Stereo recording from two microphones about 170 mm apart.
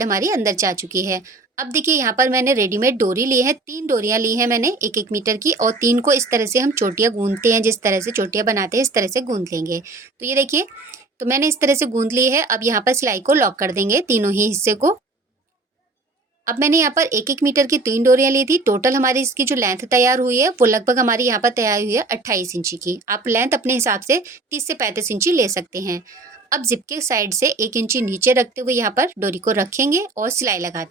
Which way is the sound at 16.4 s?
15° right (ahead or behind).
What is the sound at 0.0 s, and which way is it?
A woman's voice, 20° right (ahead or behind).